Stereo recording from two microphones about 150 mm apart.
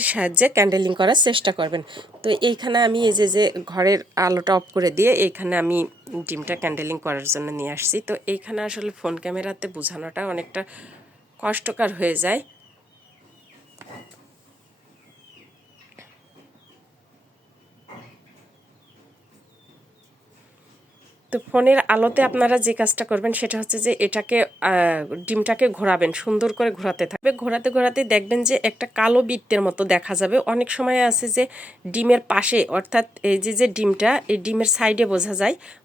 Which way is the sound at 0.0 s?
10° right (ahead or behind).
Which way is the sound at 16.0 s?
20° right (ahead or behind).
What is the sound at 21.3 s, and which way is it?
Speech, 10° right (ahead or behind).